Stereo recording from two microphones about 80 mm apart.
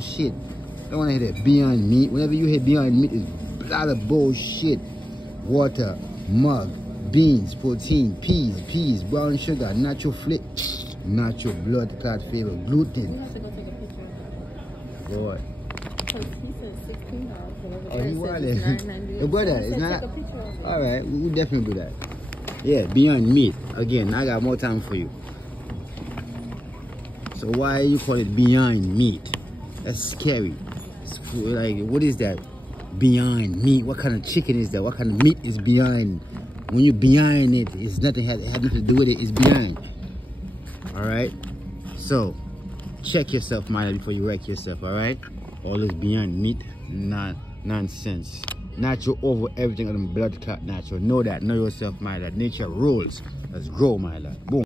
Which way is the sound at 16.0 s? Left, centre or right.
Left.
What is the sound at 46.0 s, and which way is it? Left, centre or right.
Speech, right.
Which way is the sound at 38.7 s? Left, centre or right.
Right.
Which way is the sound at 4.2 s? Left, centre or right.
Left.